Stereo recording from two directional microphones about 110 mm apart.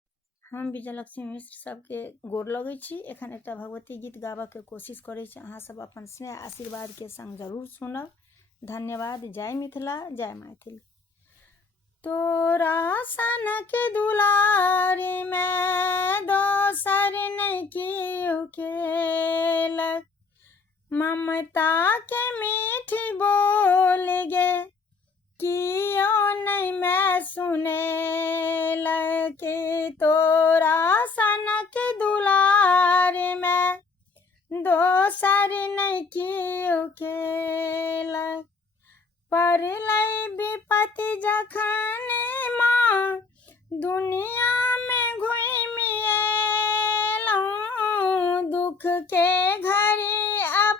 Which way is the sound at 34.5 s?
20° left (ahead or behind).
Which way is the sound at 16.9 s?
15° left (ahead or behind).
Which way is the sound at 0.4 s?
20° left (ahead or behind).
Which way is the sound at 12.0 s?
20° left (ahead or behind).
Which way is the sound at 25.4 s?
25° left (ahead or behind).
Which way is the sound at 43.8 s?
20° left (ahead or behind).